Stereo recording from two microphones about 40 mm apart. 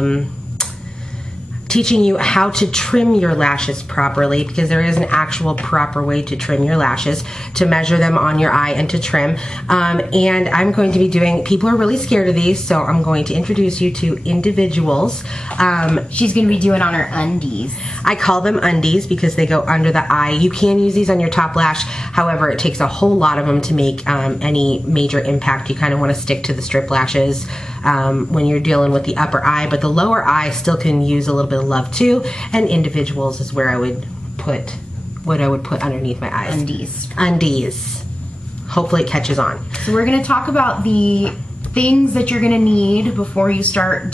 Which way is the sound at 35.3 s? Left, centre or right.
Centre.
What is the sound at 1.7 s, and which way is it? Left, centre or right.
Speech, centre.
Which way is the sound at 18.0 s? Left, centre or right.
Centre.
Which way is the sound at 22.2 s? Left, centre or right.
Centre.